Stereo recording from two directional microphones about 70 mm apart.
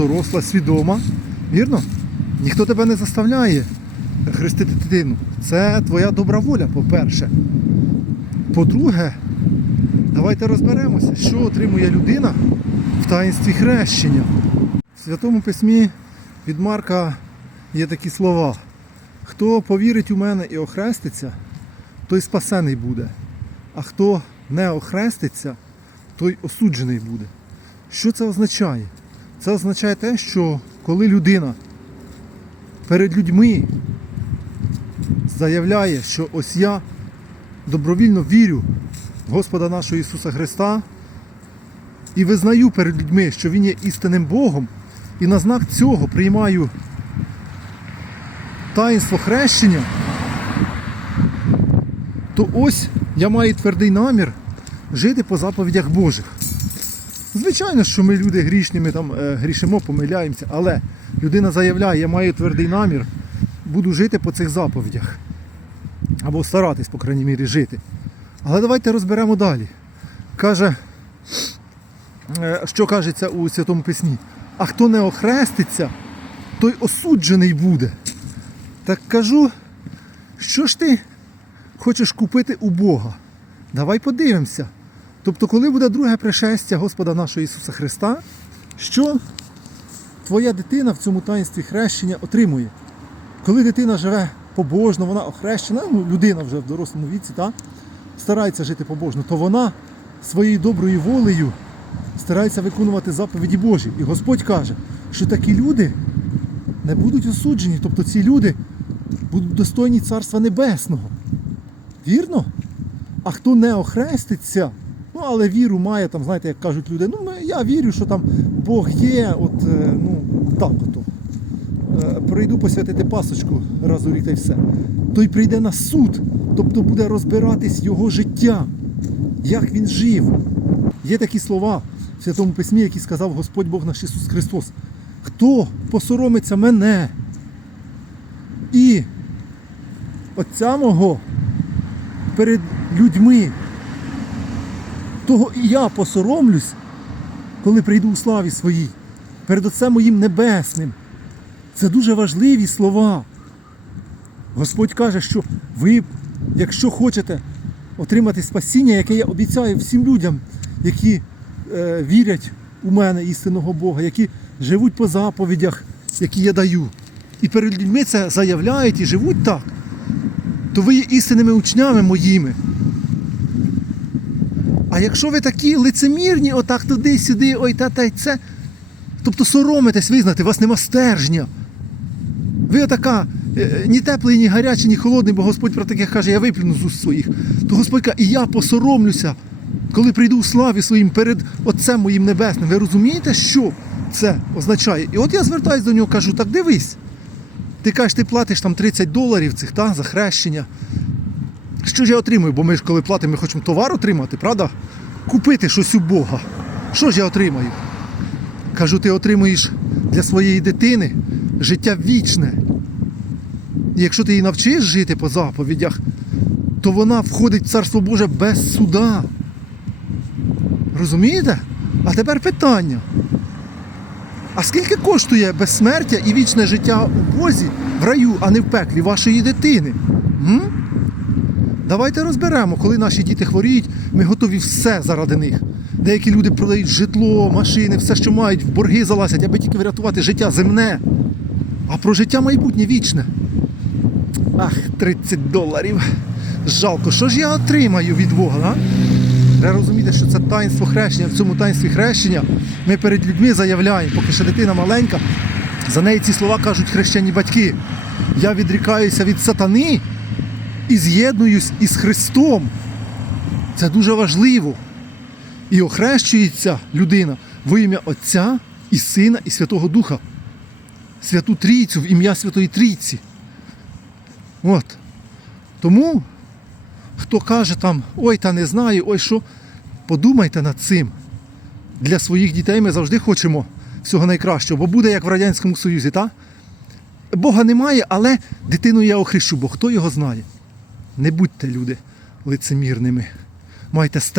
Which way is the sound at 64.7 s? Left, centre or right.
Right.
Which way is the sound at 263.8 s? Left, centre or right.
Right.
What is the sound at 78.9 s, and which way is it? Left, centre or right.
Speech, right.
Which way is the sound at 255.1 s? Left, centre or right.
Centre.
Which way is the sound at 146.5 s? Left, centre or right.
Centre.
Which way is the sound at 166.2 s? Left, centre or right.
Right.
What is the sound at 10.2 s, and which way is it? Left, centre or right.
Speech, right.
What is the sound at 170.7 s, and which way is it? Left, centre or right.
Speech, right.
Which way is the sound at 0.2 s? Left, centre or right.
Right.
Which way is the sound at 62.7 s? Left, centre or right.
Right.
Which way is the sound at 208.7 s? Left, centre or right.
Right.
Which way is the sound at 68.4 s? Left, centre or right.
Right.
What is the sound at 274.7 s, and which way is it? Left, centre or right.
Speech, right.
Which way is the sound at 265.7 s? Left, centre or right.
Right.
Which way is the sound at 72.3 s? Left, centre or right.
Right.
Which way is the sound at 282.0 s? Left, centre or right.
Right.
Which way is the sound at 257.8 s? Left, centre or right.
Right.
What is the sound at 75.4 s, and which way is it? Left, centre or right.
Speech, right.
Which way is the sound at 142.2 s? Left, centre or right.
Right.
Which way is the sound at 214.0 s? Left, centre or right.
Right.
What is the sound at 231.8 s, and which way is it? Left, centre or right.
Speech, right.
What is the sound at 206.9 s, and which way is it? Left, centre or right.
Speech, right.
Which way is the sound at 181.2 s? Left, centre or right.
Right.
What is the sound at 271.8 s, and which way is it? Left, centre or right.
Speech, right.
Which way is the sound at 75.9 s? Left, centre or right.
Left.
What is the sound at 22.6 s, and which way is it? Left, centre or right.
Speech, right.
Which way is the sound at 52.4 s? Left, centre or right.
Right.